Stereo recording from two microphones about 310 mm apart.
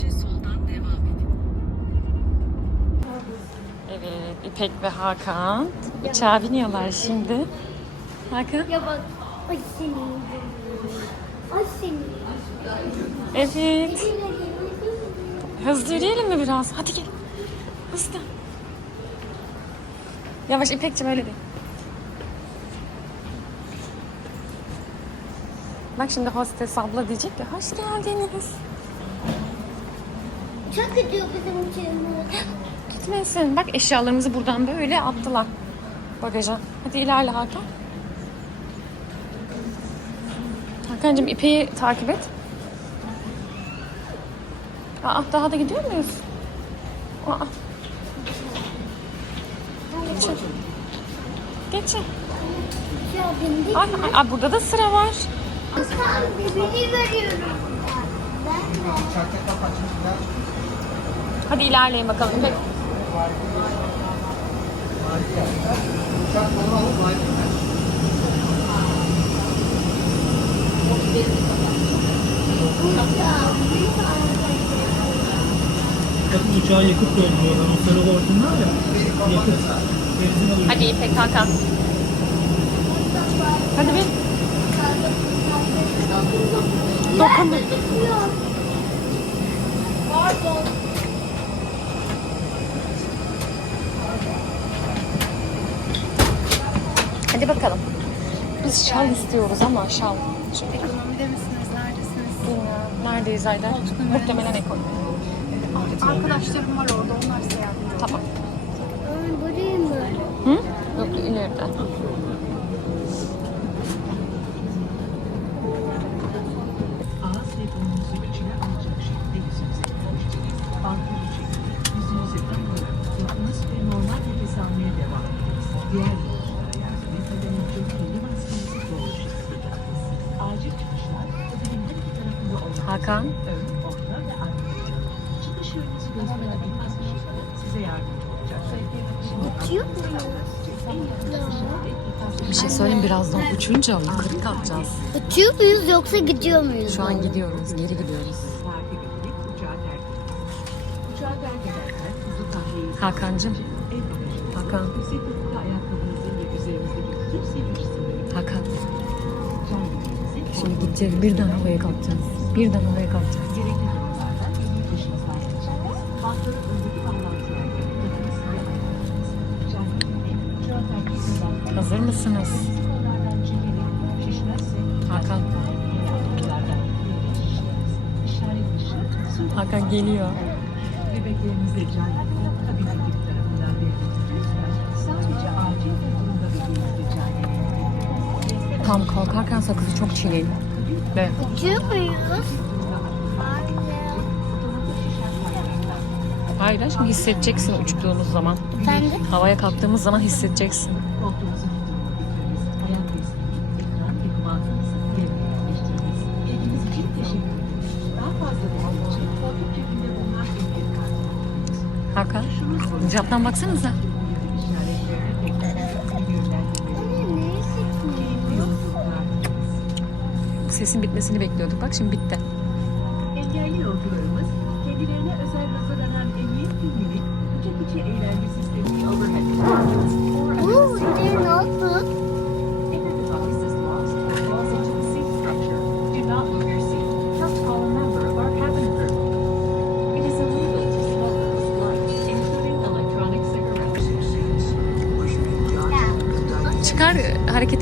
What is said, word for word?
Evet, İpek ve Hakan uçağa biniyorlar şimdi. Hakan? Ya bak, ay seni. Ay seni. Evet. Hızlı yürüyelim mi biraz? Hadi gel. Hızlı. Yavaş İpek'ciğim, öyle değil. Bak şimdi hostes abla diyecek ya, hoş geldiniz. Çok gidiyor bizim uçağımız. Gitmesin. Bak eşyalarımızı buradan böyle attılar bagaja. Hadi ilerle Hakan. Hakan'cığım İpek'i takip et. Aa, daha da gidiyor muyuz? Aa. Geçin. Geçin. Ay, ay, ay, burada da sıra var. Beni veriyorum. Hadi ilerleyin bakalım. İpek. Bakın uçağı yakıp dolduruyorlar. O sarı hortumlar ya. Yakıp. Hadi İpek, Hakan. Hadi bir. Dokun. Pardon. Hadi bakalım. Biz şal istiyoruz ama şal. Ekonomide misiniz? Neredesiniz? Bilmiyorum. Neredeyiz Ayda? Muhtemelen ekonomi. Arkadaşlarım var orada. Onlar size yardımcı. Tamam. Buraya mı? Hı? Yok, ileride. Hakan. Bir şey söyleyeyim, birazdan uçunca yukarı kalkacağız. Uçuyor muyuz yoksa gidiyor muyuz? Şu an gidiyoruz, geri gidiyoruz. Hakan'cığım. Hakan. Hakan. Şimdi gideceğiz, birden havaya kalkacağız. Birden havaya kalkacağız. Hazır mısınız? Hakan. Hakan geliyor. Bebeklerimizle canlı kabin ekip tarafından verilir. Sadece acil bir durumda bebeğimizle canlı. Tam kalkarken sakızı çok çiğneyin. Ve uçuyor muyuz? Hayır aşkım, hissedeceksin uçtuğumuz zaman. Efendim? Havaya kalktığımız zaman hissedeceksin. Hakan, camdan baksanıza. Sesin bitmesini bekliyorduk. Bak şimdi bitti. Engelli yolcularımız kendilerine özel hazırlanan emniyet filmini küçük küçük eğlence sistemi overhead. Uuu, ne oldu? Çıkar hareket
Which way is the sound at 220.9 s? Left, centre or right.
Centre.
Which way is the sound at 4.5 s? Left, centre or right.
Centre.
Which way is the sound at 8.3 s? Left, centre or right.
Centre.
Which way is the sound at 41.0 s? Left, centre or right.
Centre.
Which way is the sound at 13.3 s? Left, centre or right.
Centre.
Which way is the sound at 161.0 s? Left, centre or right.
Centre.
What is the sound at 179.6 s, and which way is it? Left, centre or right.
Music, centre.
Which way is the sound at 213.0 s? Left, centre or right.
Centre.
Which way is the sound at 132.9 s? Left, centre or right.
Centre.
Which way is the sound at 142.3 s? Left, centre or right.
Centre.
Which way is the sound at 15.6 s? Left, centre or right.
Centre.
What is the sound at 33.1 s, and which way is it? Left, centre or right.
A woman's voice, centre.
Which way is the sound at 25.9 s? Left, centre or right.
Centre.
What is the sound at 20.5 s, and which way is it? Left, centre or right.
A woman's voice, centre.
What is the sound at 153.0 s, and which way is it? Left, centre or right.
A woman's voice, centre.